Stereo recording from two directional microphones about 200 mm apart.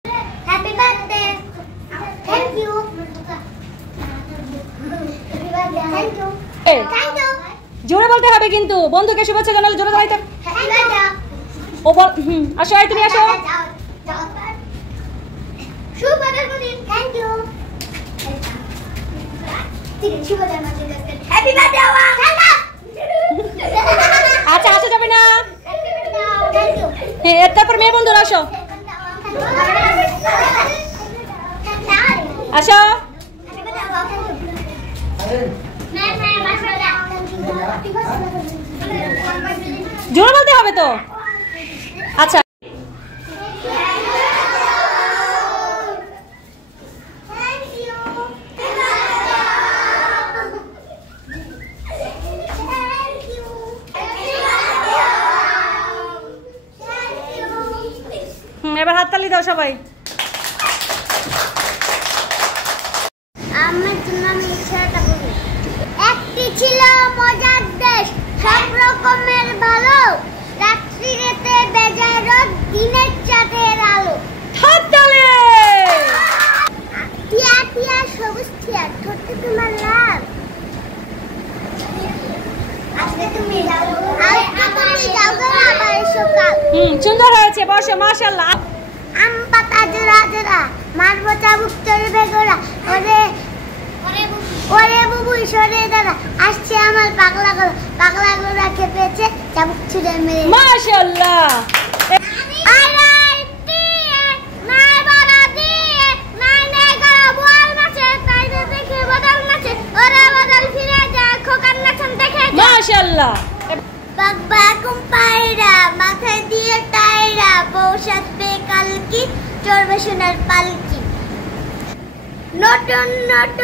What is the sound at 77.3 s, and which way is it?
Children playing, 5° left (ahead or behind).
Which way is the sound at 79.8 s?
10° left (ahead or behind).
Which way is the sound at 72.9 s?
10° left (ahead or behind).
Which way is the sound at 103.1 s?
10° left (ahead or behind).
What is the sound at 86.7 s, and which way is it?
A woman's voice, 20° left (ahead or behind).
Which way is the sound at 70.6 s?
5° left (ahead or behind).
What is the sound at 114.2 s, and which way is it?
Child singing, 5° left (ahead or behind).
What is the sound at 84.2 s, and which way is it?
A child's voice, 5° left (ahead or behind).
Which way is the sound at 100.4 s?
20° left (ahead or behind).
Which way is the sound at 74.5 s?
20° left (ahead or behind).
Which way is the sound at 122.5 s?
5° left (ahead or behind).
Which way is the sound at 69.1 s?
5° left (ahead or behind).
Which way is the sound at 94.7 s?
5° left (ahead or behind).